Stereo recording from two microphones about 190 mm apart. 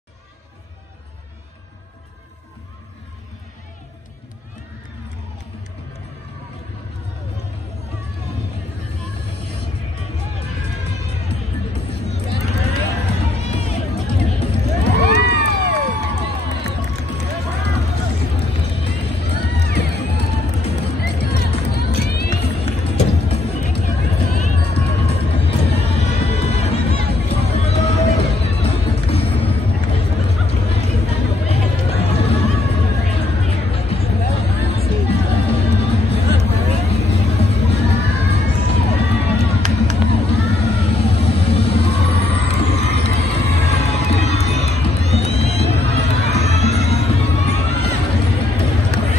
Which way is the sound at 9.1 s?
30° left (ahead or behind).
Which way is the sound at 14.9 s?
60° left (ahead or behind).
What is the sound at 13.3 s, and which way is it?
Run, 35° left (ahead or behind).